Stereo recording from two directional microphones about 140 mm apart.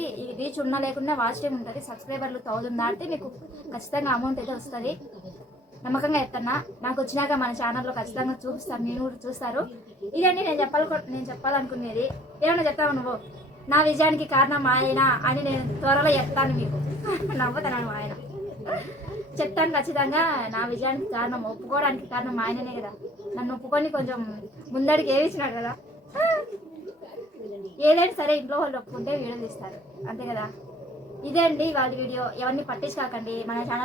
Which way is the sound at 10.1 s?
15° left (ahead or behind).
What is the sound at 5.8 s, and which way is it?
A woman's voice, 20° left (ahead or behind).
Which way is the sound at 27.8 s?
15° left (ahead or behind).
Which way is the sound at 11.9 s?
15° left (ahead or behind).